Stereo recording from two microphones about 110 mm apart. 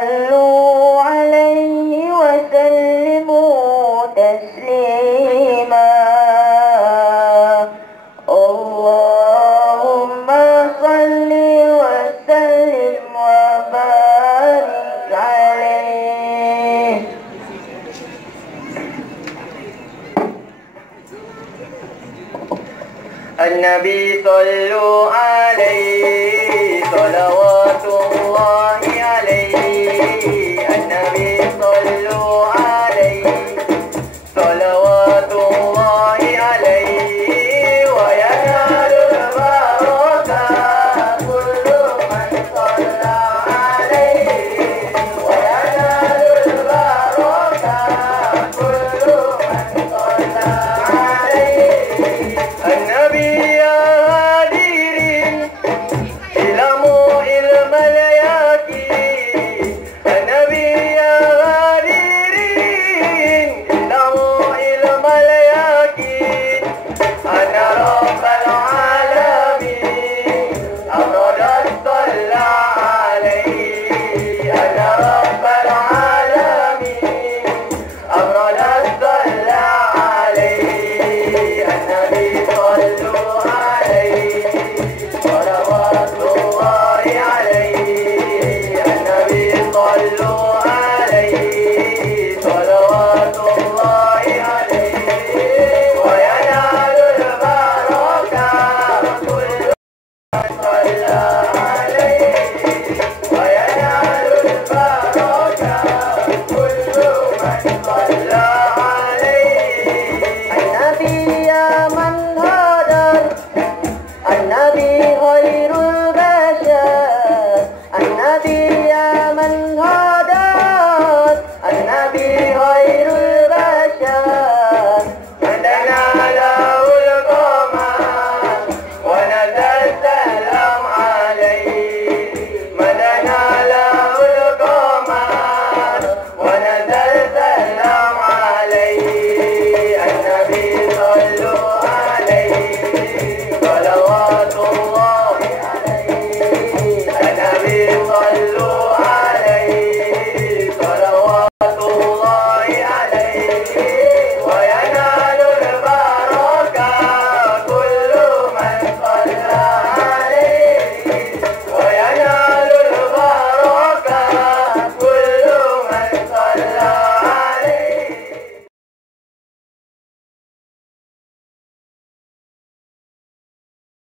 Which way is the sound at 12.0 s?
5° left (ahead or behind).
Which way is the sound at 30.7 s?
Centre (ahead or behind).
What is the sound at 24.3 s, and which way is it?
Music, 10° left (ahead or behind).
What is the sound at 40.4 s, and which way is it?
Music, 5° left (ahead or behind).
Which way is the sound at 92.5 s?
Centre (ahead or behind).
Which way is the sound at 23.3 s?
10° left (ahead or behind).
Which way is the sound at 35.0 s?
5° left (ahead or behind).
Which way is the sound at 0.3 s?
Centre (ahead or behind).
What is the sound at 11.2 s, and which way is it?
Howl, 5° left (ahead or behind).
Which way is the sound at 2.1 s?
Centre (ahead or behind).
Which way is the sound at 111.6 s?
Centre (ahead or behind).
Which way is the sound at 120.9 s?
Centre (ahead or behind).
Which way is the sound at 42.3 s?
Centre (ahead or behind).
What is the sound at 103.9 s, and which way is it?
Music, 5° left (ahead or behind).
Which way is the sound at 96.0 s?
15° left (ahead or behind).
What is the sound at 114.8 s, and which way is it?
Music, centre (ahead or behind).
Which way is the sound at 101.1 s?
15° left (ahead or behind).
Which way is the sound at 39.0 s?
Centre (ahead or behind).